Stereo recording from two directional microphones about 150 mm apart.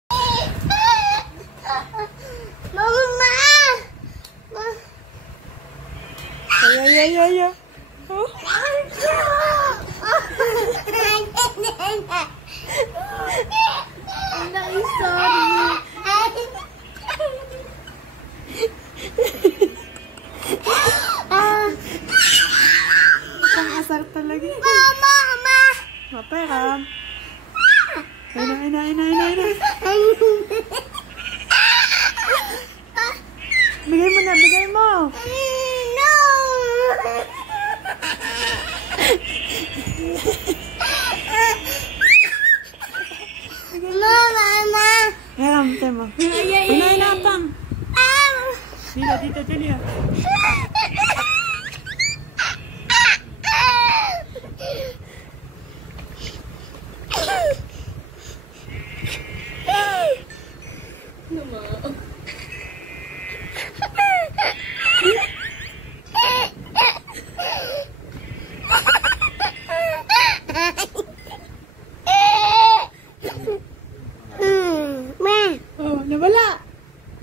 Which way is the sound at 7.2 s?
50° right (ahead or behind).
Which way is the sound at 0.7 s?
25° right (ahead or behind).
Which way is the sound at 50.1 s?
5° right (ahead or behind).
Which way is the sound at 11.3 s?
15° left (ahead or behind).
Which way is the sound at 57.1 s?
5° left (ahead or behind).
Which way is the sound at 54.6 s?
5° left (ahead or behind).